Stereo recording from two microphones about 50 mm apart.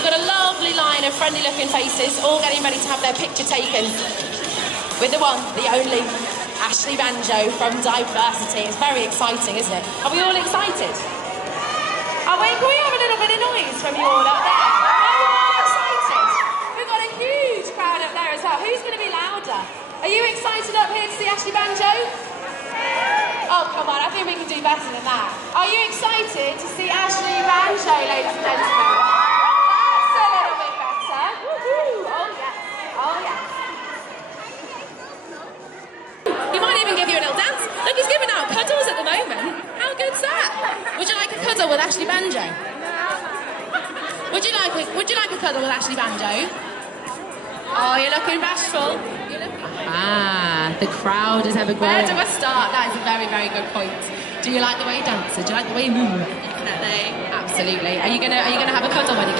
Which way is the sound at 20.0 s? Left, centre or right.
Right.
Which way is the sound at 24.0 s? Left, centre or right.
Left.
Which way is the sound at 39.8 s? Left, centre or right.
Right.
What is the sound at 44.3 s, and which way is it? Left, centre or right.
Speech, right.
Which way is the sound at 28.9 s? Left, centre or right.
Centre.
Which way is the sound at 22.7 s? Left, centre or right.
Centre.